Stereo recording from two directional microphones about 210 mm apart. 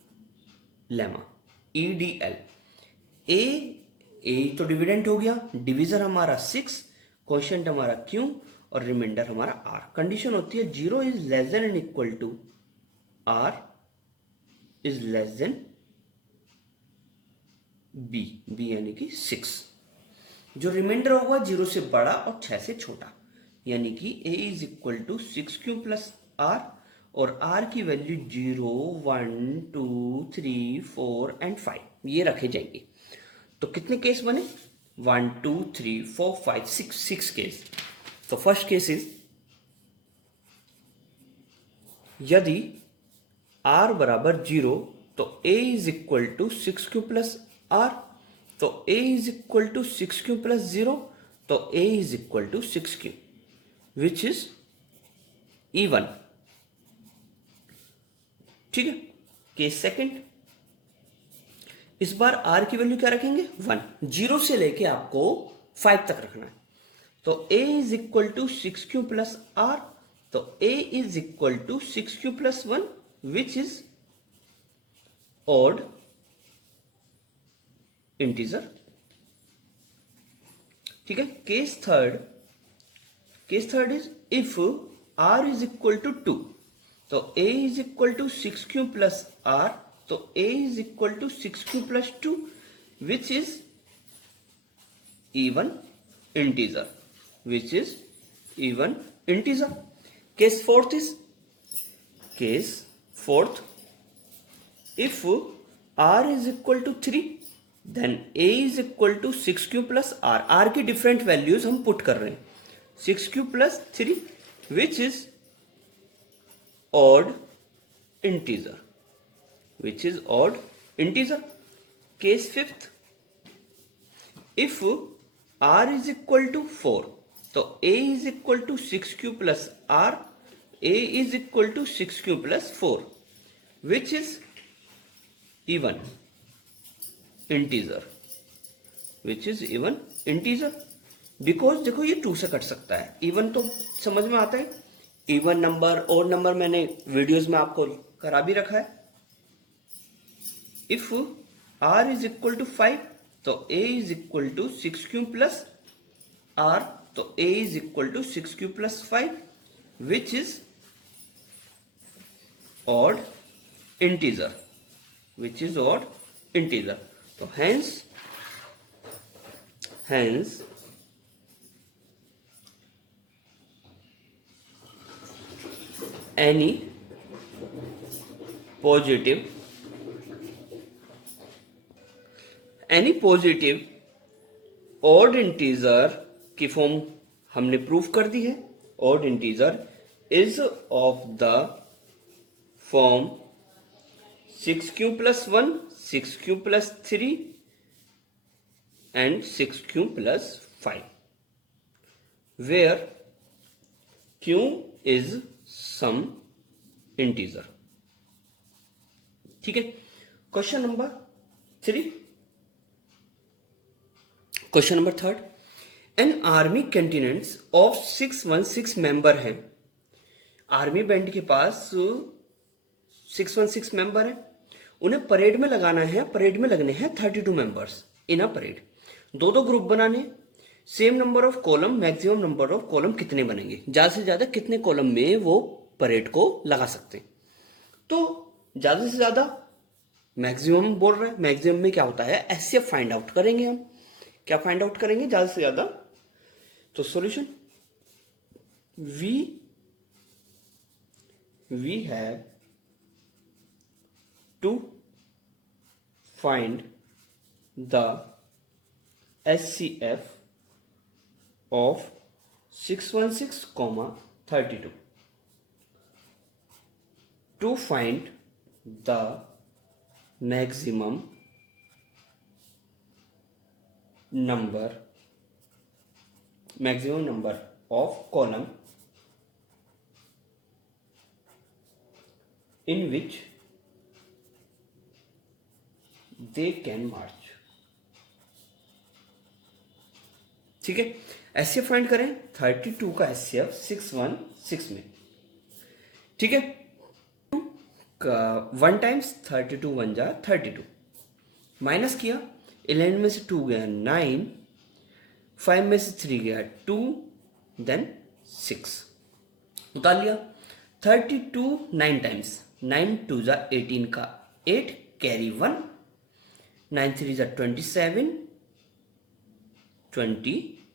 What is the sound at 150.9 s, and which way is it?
A man's voice, 55° right (ahead or behind).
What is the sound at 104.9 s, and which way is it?
Speech, 40° right (ahead or behind).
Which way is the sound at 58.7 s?
50° right (ahead or behind).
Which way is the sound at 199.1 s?
50° right (ahead or behind).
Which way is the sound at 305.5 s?
55° right (ahead or behind).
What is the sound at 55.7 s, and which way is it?
A man's voice, 50° right (ahead or behind).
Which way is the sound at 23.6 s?
50° right (ahead or behind).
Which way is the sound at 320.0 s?
55° right (ahead or behind).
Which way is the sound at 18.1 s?
55° right (ahead or behind).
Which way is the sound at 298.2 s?
50° right (ahead or behind).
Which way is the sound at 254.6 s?
35° right (ahead or behind).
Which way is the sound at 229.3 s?
55° right (ahead or behind).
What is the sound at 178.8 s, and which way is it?
A man's voice, 40° right (ahead or behind).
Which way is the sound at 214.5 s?
45° right (ahead or behind).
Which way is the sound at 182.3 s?
50° right (ahead or behind).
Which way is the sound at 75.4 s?
50° right (ahead or behind).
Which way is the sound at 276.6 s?
35° right (ahead or behind).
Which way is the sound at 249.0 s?
40° right (ahead or behind).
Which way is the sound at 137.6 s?
50° right (ahead or behind).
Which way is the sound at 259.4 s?
40° right (ahead or behind).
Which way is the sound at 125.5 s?
50° right (ahead or behind).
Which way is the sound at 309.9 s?
55° right (ahead or behind).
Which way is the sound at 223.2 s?
55° right (ahead or behind).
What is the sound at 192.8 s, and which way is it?
Speech, 45° right (ahead or behind).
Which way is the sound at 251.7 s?
35° right (ahead or behind).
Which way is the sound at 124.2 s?
50° right (ahead or behind).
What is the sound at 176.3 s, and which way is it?
Speech, 40° right (ahead or behind).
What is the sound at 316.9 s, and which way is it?
Speech, 55° right (ahead or behind).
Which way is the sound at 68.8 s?
50° right (ahead or behind).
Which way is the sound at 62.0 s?
50° right (ahead or behind).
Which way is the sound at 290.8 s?
45° right (ahead or behind).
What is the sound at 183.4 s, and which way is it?
Speech, 45° right (ahead or behind).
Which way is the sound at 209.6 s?
50° right (ahead or behind).